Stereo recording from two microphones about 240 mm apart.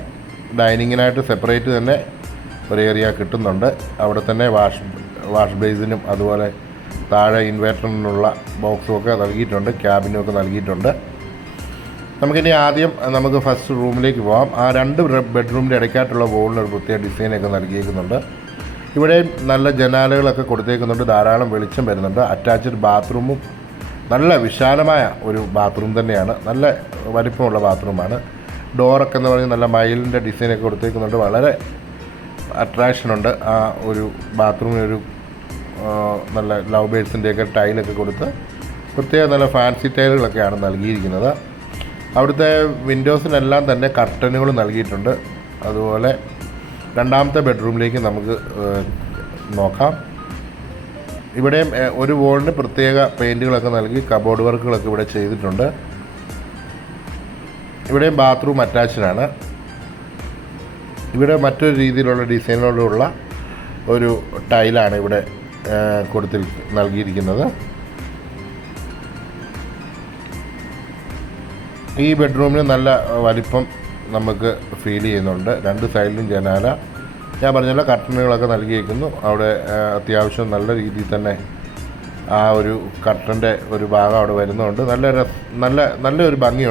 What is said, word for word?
ഡൈനിങ്ങിനായിട്ട് separate തന്നെ ഒരു area കിട്ടുന്നുണ്ട്. അവിടെ തന്നെ വാഷ് വാഷ് ബേസിനും അതുപോലെ താഴെ ഇൻവേർട്ടറിനുള്ള ബോക്സും ഒക്കെ നൽകിയിട്ടുണ്ട്, ക്യാബിനും ഒക്കെ നൽകിയിട്ടുണ്ട്. നമുക്കിനി ആദ്യം നമുക്ക് ഫസ്റ്റ് റൂമിലേക്ക് പോകാം. ആ രണ്ട് ബെഡ്റൂമിൻ്റെ ഇടയ്ക്കായിട്ടുള്ള വോളിന് ഒരു പ്രത്യേക ഡിസൈനൊക്കെ നൽകിയേക്കുന്നുണ്ട്. ഇവിടെയും നല്ല ജനാലകളൊക്കെ കൊടുത്തേക്കുന്നുണ്ട്, ധാരാളം വെളിച്ചം വരുന്നുണ്ട്. അറ്റാച്ച്ഡ് ബാത്റൂമും നല്ല വിശാലമായ ഒരു ബാത്റൂം തന്നെയാണ്, നല്ല വലിപ്പമുള്ള ബാത്റൂമാണ്. ഡോറൊക്കെ എന്ന് പറഞ്ഞാൽ നല്ല മയിലിൻ്റെ ഡിസൈനൊക്കെ കൊടുത്തേക്കുന്നുണ്ട്, വളരെ അട്രാക്ഷനുണ്ട്. ആ ഒരു ബാത്റൂമിനൊരു നല്ല ലവ് ബേഡ്സിൻ്റെയൊക്കെ ടൈലൊക്കെ കൊടുത്ത് പ്രത്യേക നല്ല ഫാൻസി ടൈലുകളൊക്കെയാണ് നൽകിയിരിക്കുന്നത്. അവിടുത്തെ വിൻഡോസിനെല്ലാം തന്നെ കർട്ടനുകൾ നൽകിയിട്ടുണ്ട്. അതുപോലെ രണ്ടാമത്തെ ബെഡ്റൂമിലേക്ക് നമുക്ക് നോക്കാം. ഇവിടെയും ഒരു വോളിന് പ്രത്യേക പെയിൻറ്റുകളൊക്കെ നൽകി കബോർഡ് വർക്കുകളൊക്കെ ഇവിടെ ചെയ്തിട്ടുണ്ട്. ഇവിടെയും ബാത്റൂം അറ്റാച്ച്ഡാണ്. ഇവിടെ മറ്റൊരു രീതിയിലുള്ള ഡിസൈനോടുള്ള ഒരു ടൈലാണ് ഇവിടെ കൊടുത്തി നൽകിയിരിക്കുന്നത്. ഈ ബെഡ്റൂമിന് നല്ല വലിപ്പം നമുക്ക് ഫീൽ ചെയ്യുന്നുണ്ട്. രണ്ട് സൈഡിലും ജനാല, ഞാൻ പറഞ്ഞല്ലോ കർട്ടനുകളൊക്കെ നൽകിയിരിക്കുന്നു. അവിടെ അത്യാവശ്യം നല്ല രീതിയിൽ തന്നെ ആ ഒരു കർട്ടൻ്റെ ഒരു ഭാഗം അവിടെ വരുന്നതുകൊണ്ട് നല്ല നല്ല നല്ലൊരു ഭംഗിയുണ്ട്.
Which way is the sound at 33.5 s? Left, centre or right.
Right.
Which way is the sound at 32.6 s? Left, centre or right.
Centre.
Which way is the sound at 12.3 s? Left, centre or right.
Centre.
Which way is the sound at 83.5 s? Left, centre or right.
Right.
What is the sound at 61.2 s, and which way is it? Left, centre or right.
Speech, centre.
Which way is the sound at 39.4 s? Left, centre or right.
Centre.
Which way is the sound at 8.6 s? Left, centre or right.
Centre.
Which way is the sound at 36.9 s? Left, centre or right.
Centre.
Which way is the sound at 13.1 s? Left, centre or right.
Right.